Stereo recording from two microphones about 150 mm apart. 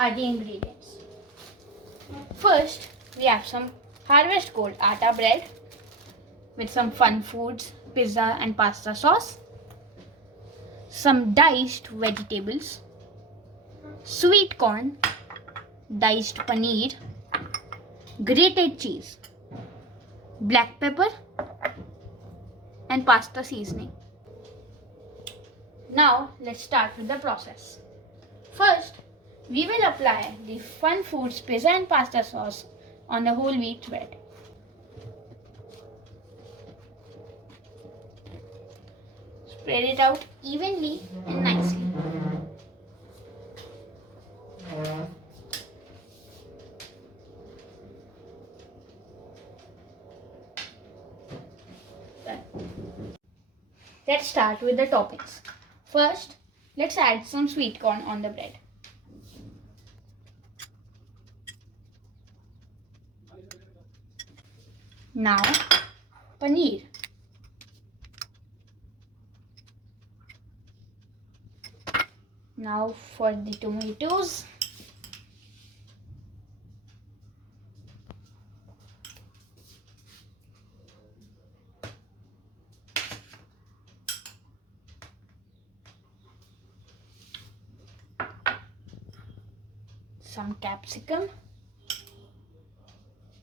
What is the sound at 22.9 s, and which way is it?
A woman's voice, centre (ahead or behind).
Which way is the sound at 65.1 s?
45° right (ahead or behind).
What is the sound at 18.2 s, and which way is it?
Speech, 10° right (ahead or behind).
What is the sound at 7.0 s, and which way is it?
A woman's voice, 30° right (ahead or behind).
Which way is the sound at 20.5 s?
5° right (ahead or behind).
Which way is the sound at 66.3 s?
35° right (ahead or behind).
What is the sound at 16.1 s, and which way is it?
A woman's voice, 20° right (ahead or behind).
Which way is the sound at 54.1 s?
15° right (ahead or behind).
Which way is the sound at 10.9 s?
25° right (ahead or behind).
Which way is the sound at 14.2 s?
20° right (ahead or behind).